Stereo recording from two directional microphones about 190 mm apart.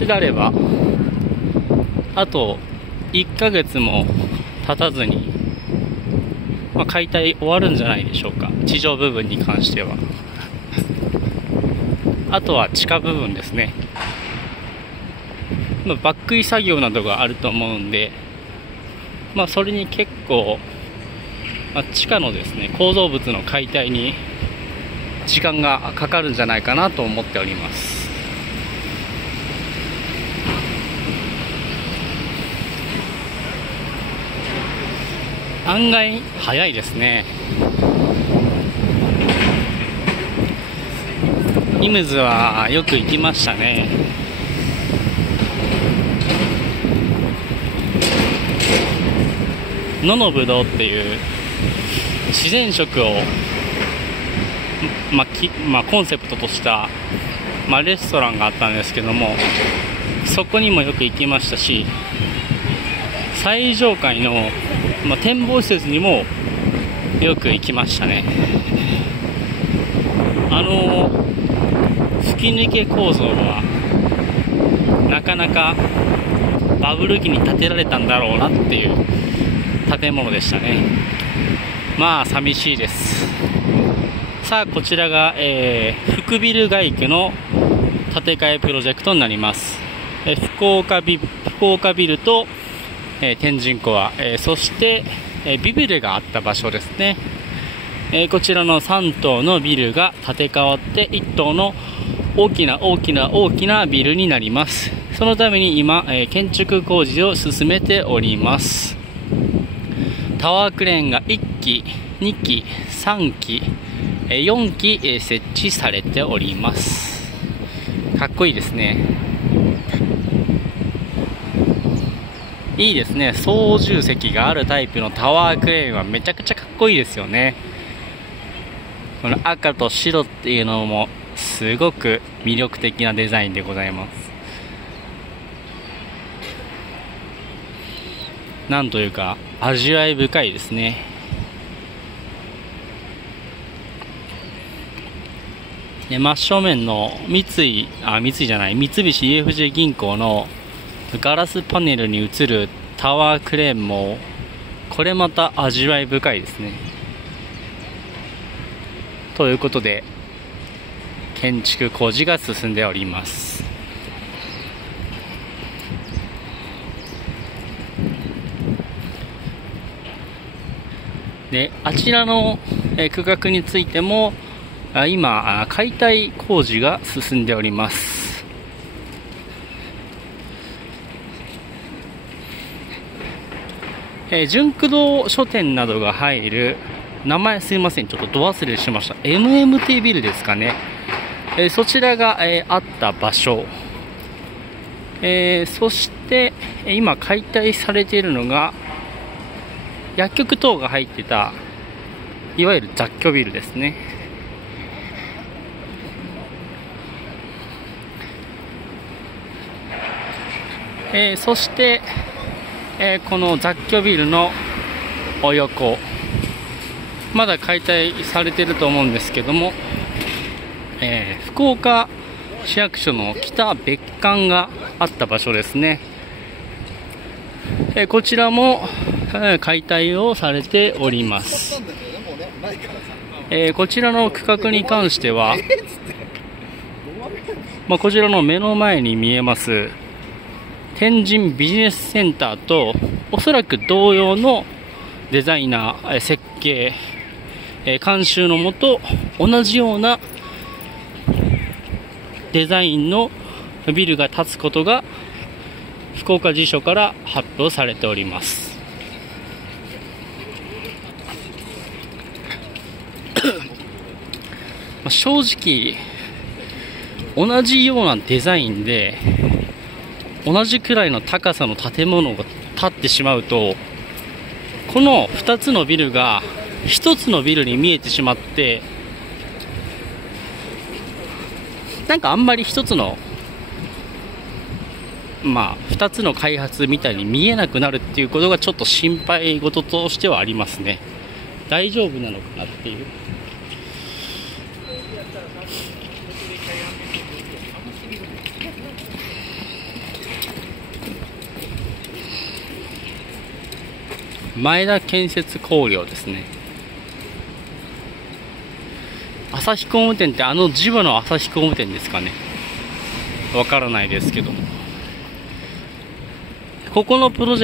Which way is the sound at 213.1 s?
20° right (ahead or behind).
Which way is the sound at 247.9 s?
30° right (ahead or behind).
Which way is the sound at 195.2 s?
15° right (ahead or behind).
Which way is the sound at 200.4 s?
30° right (ahead or behind).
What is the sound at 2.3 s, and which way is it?
Speech, 25° right (ahead or behind).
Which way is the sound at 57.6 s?
35° right (ahead or behind).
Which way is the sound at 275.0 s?
25° right (ahead or behind).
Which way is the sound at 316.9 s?
30° right (ahead or behind).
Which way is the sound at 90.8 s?
30° right (ahead or behind).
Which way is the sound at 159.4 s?
15° right (ahead or behind).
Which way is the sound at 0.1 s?
20° right (ahead or behind).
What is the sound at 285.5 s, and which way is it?
Speech, 25° right (ahead or behind).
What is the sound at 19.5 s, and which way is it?
Speech, 35° right (ahead or behind).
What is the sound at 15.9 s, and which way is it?
Speech, 30° right (ahead or behind).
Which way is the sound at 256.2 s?
40° right (ahead or behind).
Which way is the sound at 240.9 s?
20° right (ahead or behind).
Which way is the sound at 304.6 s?
25° right (ahead or behind).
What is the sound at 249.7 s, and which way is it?
Speech, 35° right (ahead or behind).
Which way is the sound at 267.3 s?
25° right (ahead or behind).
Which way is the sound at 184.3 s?
20° right (ahead or behind).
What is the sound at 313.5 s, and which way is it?
Speech, 25° right (ahead or behind).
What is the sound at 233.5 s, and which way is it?
Speech, 20° right (ahead or behind).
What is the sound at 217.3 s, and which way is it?
Speech, 25° right (ahead or behind).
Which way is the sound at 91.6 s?
40° right (ahead or behind).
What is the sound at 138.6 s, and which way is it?
Speech, 25° right (ahead or behind).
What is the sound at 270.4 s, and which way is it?
Speech, 25° right (ahead or behind).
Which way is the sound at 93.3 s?
25° right (ahead or behind).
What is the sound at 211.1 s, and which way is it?
Speech, 20° right (ahead or behind).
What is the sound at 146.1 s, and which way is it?
Speech, 30° right (ahead or behind).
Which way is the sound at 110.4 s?
30° right (ahead or behind).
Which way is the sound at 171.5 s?
20° right (ahead or behind).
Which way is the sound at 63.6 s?
40° right (ahead or behind).